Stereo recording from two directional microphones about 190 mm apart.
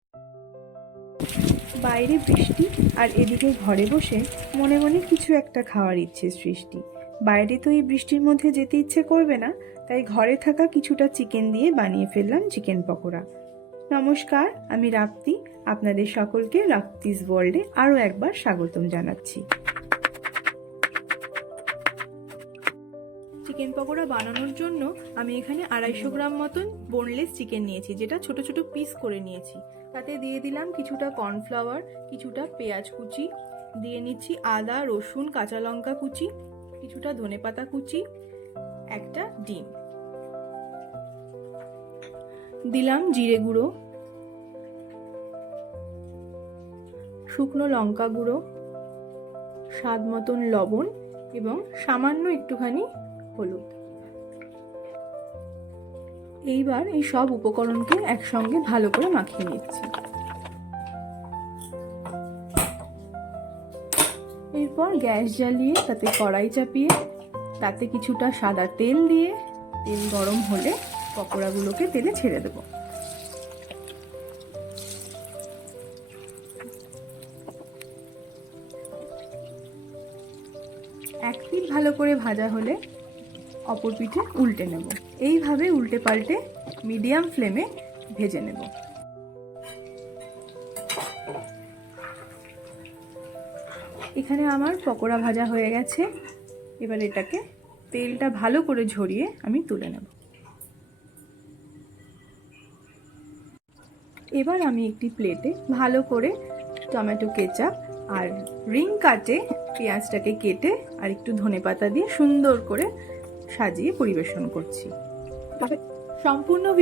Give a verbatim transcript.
বাইরে বৃষ্টি আর এদিকে ঘরে বসে মনে মনে কিছু একটা খাওয়ার ইচ্ছে সৃষ্টি। বাইরে তো এই বৃষ্টির মধ্যে যেতে ইচ্ছে করবে না, তাই ঘরে থাকা কিছুটা চিকেন দিয়ে বানিয়ে ফেললাম চিকেন পকোড়া। নমস্কার, আমি রাপ্তি, আপনাদের সকলকে রাপ্তিস ওয়ার্ল্ডে আরও একবার স্বাগতম জানাচ্ছি। চিকেন পকোড়া বানানোর জন্য আমি এখানে আড়াইশো গ্রাম মতন বোনলেস চিকেন নিয়েছি, যেটা ছোট ছোট পিস করে নিয়েছি। তাতে দিয়ে দিলাম কিছুটা কর্নফ্লাওয়ার, কিছুটা পেঁয়াজ কুচি, দিয়ে নিচ্ছি আদা রসুন কাঁচা লঙ্কা কুচি, কিছুটা ধনেপাতা কুচি, একটা ডিম, দিলাম জিরে গুঁড়ো, শুকনো লঙ্কা গুঁড়ো, স্বাদ মতন লবণ এবং সামান্য একটুখানি হলুদ। এইবার এই সব উপকরণকে একসঙ্গে ভালো করে মাখিয়ে নিচ্ছি। এরপর গ্যাস জ্বালিয়ে তাতে কড়াই চাপিয়ে তাতে কিছুটা সাদা তেল দিয়ে তেল গরম হলে পকোড়াগুলোকে তেলে ছেড়ে দেব। এক পিঠ ভালো করে ভাজা হলে অপর পিঠে উল্টে নেব। এইভাবে উল্টে পাল্টে মিডিয়াম ফ্লেমে ভেজে নেব। এখানে আমার পকোড়া ভাজা হয়ে গেছে। এবার এটাকে তেলটা ভালো করে ঝরিয়ে আমি তুলে নেব। এবার আমি একটি প্লেটে ভালো করে টমেটো কেচাপ আর রিং কাটে পেঁয়াজটাকে কেটে আর একটু ধনেপাতা দিয়ে সুন্দর করে সাজিয়ে পরিবেশন করছি। সম্পূর্ণ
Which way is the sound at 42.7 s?
45° right (ahead or behind).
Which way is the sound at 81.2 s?
20° right (ahead or behind).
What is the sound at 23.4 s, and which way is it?
Speech, 50° right (ahead or behind).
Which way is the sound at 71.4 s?
10° right (ahead or behind).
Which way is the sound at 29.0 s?
30° right (ahead or behind).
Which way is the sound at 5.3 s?
60° right (ahead or behind).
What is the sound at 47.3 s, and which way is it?
Speech, 20° right (ahead or behind).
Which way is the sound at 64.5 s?
20° right (ahead or behind).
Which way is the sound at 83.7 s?
15° right (ahead or behind).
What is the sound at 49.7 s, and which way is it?
Speech, 25° right (ahead or behind).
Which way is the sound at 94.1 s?
20° right (ahead or behind).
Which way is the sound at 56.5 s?
30° right (ahead or behind).